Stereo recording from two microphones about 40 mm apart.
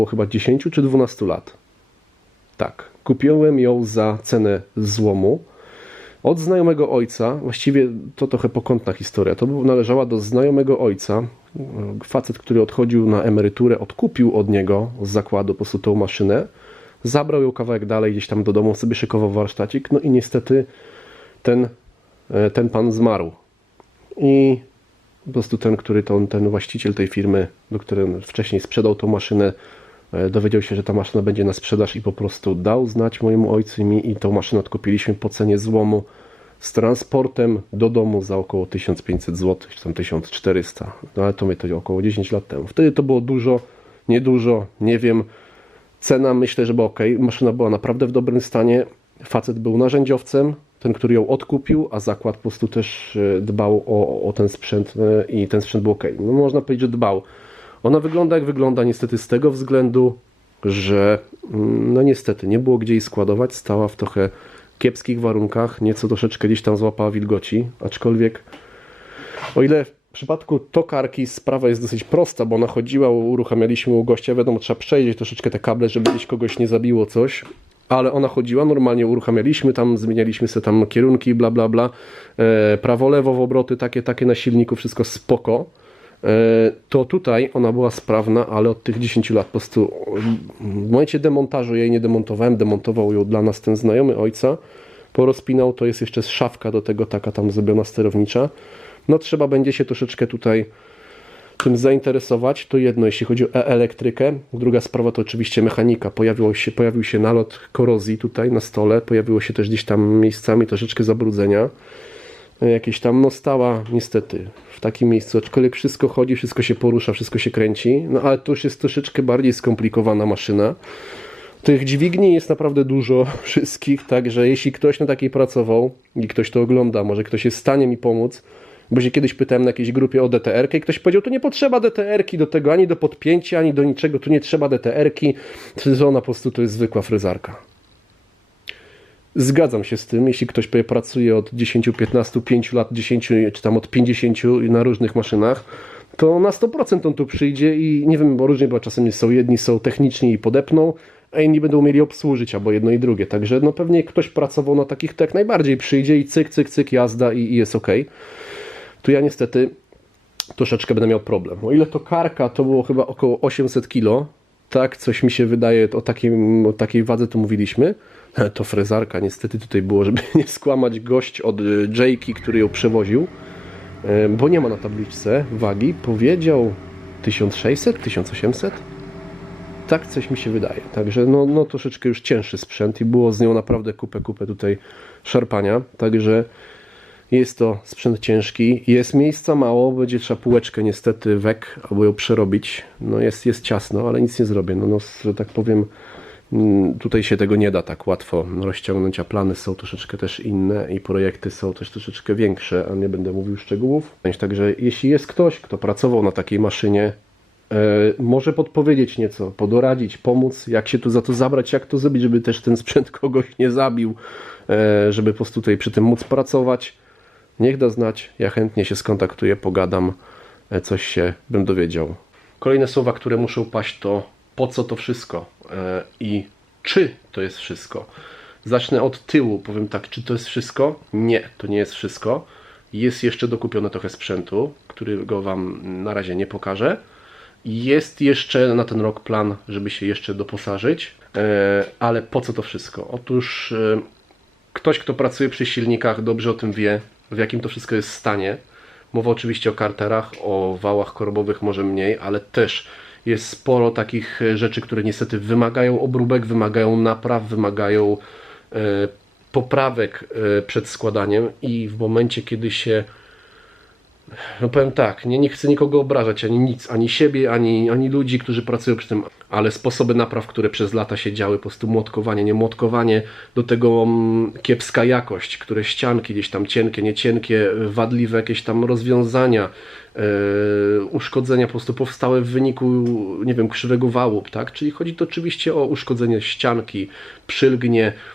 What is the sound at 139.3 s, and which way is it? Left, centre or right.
Speech, left.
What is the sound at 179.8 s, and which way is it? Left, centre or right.
Speech, left.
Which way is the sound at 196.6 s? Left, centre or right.
Centre.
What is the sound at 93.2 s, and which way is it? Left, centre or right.
Speech, left.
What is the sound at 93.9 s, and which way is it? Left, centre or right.
Speech, centre.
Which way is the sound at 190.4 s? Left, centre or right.
Centre.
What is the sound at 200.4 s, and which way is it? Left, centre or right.
Speech, centre.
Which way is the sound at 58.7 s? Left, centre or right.
Left.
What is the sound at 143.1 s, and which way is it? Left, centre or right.
Speech, centre.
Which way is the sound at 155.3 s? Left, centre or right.
Left.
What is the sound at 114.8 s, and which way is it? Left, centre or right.
Speech, left.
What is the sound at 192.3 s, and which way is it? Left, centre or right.
Speech, centre.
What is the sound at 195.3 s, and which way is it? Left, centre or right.
Speech, left.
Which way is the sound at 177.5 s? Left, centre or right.
Left.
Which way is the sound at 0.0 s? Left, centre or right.
Left.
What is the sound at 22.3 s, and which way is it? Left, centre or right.
A man's voice, left.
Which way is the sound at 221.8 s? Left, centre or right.
Left.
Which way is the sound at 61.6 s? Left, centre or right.
Centre.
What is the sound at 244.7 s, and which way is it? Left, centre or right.
Speech, centre.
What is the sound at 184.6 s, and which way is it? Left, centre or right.
Speech, left.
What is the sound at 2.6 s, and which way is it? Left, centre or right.
Speech, left.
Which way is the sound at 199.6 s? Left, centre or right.
Centre.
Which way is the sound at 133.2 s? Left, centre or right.
Centre.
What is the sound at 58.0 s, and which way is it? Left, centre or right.
Speech, centre.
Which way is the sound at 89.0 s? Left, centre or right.
Left.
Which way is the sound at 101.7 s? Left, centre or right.
Left.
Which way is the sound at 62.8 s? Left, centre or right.
Left.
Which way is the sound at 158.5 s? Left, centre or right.
Left.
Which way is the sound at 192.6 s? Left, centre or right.
Centre.